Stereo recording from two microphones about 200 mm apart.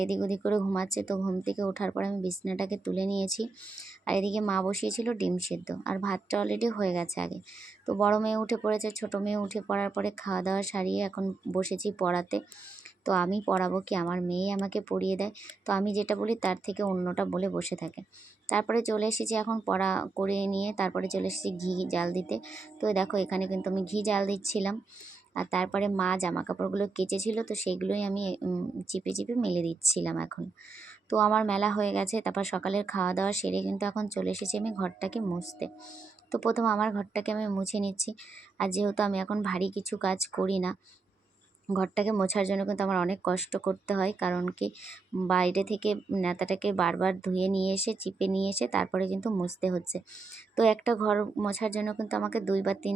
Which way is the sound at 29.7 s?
30° left (ahead or behind).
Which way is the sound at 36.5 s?
5° left (ahead or behind).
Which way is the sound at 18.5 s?
10° left (ahead or behind).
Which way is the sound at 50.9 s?
5° left (ahead or behind).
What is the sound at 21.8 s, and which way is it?
Speech, 10° left (ahead or behind).